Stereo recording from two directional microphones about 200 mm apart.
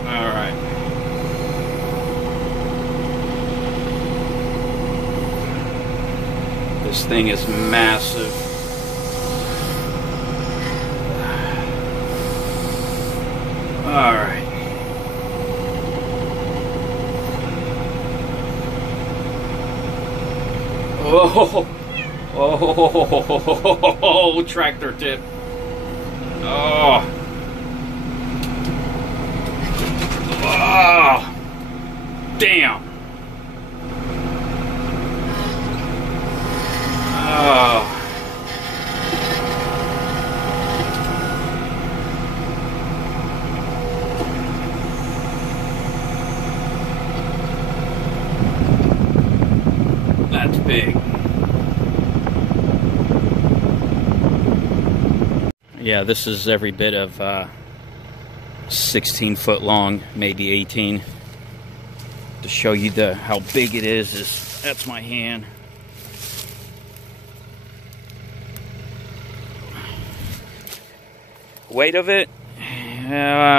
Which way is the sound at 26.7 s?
5° left (ahead or behind).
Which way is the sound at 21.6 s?
Centre (ahead or behind).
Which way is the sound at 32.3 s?
Centre (ahead or behind).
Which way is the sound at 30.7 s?
Centre (ahead or behind).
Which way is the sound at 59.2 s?
15° left (ahead or behind).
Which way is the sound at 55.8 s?
25° left (ahead or behind).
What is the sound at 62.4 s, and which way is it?
Speech, 15° left (ahead or behind).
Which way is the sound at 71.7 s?
10° left (ahead or behind).